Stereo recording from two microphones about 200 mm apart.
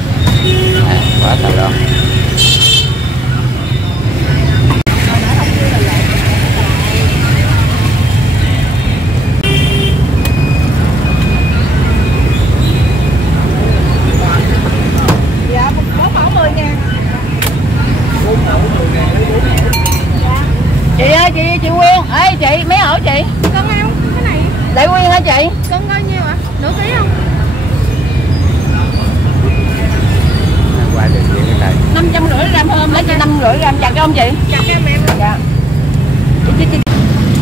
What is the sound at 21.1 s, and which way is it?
Vehicle, 30° left (ahead or behind).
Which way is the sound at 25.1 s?
20° left (ahead or behind).